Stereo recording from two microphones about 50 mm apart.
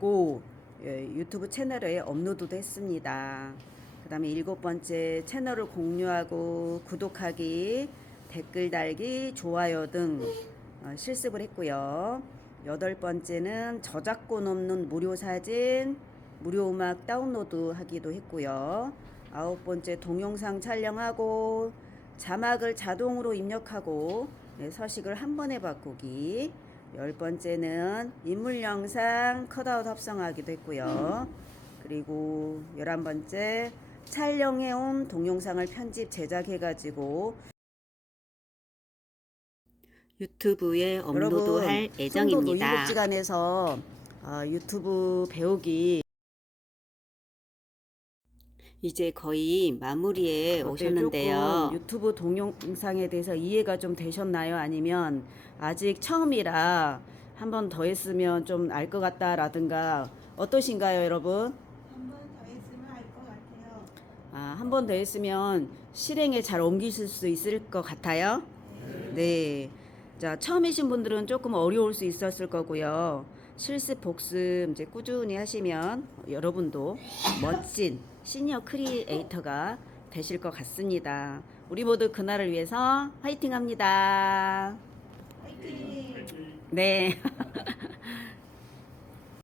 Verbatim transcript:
받고 유튜브 채널에 업로드도 했습니다. 그 다음에 일곱 번째, 채널을 공유하고 구독하기, 댓글 달기, 좋아요 등 실습을 했고요. 여덟 번째는 저작권 없는 무료 사진, 무료 음악 다운로드 하기도 했고요. 아홉 번째, 동영상 촬영하고 자막을 자동으로 입력하고 서식을 한 번에 바꾸기. 열 번째는 인물 영상 컷아웃 합성하기도 했고요. 그리고 열한 번째, 촬영해온 동영상을 편집 제작해가지고 유튜브에 업로드할 예정입니다. 노인복지관에서 어, 유튜브 배우기 이제 거의 마무리에 오셨는데요. 유튜브 동영상에 대해서 이해가 좀 되셨나요? 아니면 아직 처음이라 한 번 더 했으면 좀 알 것 같다 라든가 어떠신가요, 여러분? 한 번 더 했으면 알 것 같아요. 아, 한 번 더 했으면 실행에 잘 옮기실 수 있을 것 같아요? 네. 네. 자, 처음이신 분들은 조금 어려울 수 있었을 거고요. 실습 복습 이제 꾸준히 하시면 여러분도 멋진 시니어 크리에이터가 되실 것 같습니다. 우리 모두 그날을 위해서 화이팅 합니다. 화이팅! 네.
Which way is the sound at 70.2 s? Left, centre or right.
Centre.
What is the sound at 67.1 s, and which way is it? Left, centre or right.
Speech, left.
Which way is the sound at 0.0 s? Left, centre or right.
Left.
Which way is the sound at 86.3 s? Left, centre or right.
Left.